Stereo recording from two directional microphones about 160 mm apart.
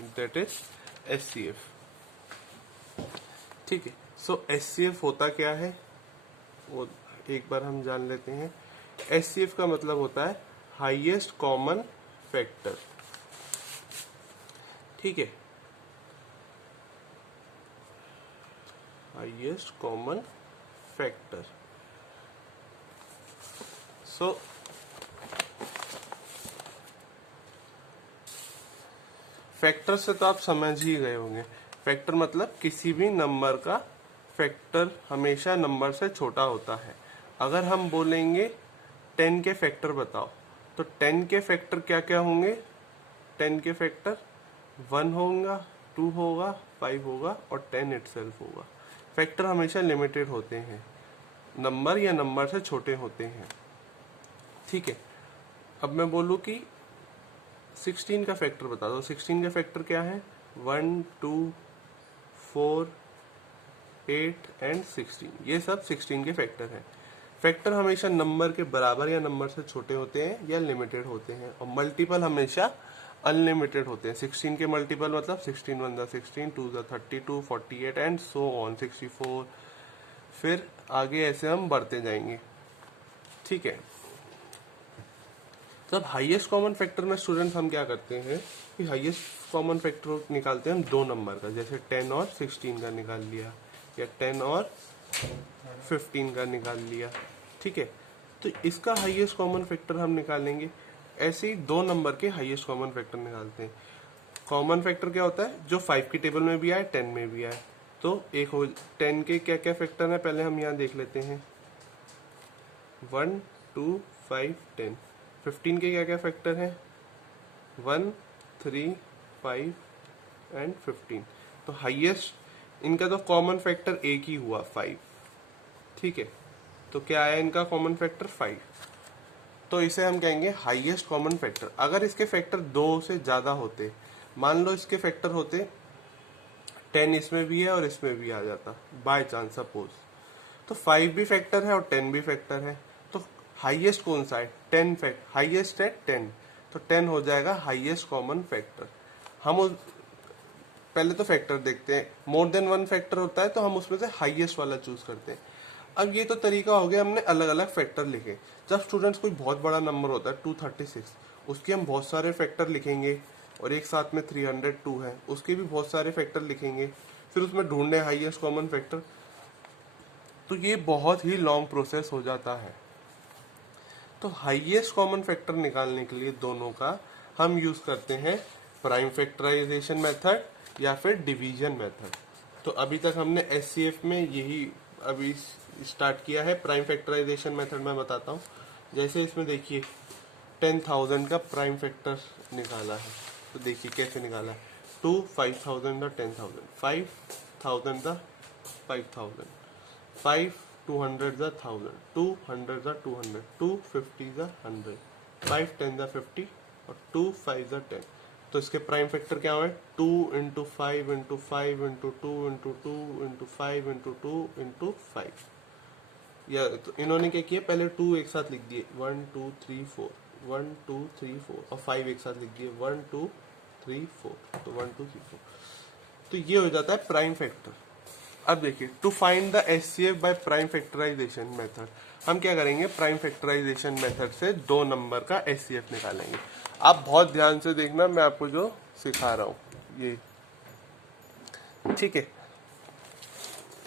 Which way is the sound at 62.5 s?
15° left (ahead or behind).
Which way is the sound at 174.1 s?
20° left (ahead or behind).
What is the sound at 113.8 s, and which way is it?
Speech, 15° left (ahead or behind).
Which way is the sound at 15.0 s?
20° left (ahead or behind).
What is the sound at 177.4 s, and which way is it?
Speech, 20° left (ahead or behind).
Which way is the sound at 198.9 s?
Centre (ahead or behind).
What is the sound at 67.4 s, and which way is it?
A man's voice, 15° left (ahead or behind).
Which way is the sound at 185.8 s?
25° left (ahead or behind).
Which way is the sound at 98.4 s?
15° left (ahead or behind).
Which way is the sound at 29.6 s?
20° left (ahead or behind).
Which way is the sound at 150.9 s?
25° left (ahead or behind).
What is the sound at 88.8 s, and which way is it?
Speech, 30° left (ahead or behind).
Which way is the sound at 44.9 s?
15° left (ahead or behind).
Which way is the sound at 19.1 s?
20° left (ahead or behind).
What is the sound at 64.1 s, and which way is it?
Speech, 15° left (ahead or behind).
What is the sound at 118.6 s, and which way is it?
Speech, 10° left (ahead or behind).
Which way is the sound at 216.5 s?
25° left (ahead or behind).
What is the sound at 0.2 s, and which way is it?
Speech, 10° left (ahead or behind).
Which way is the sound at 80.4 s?
15° left (ahead or behind).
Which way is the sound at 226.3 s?
25° left (ahead or behind).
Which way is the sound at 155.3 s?
25° left (ahead or behind).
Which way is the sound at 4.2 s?
20° left (ahead or behind).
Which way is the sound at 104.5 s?
15° left (ahead or behind).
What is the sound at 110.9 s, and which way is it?
Speech, 15° left (ahead or behind).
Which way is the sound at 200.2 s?
25° left (ahead or behind).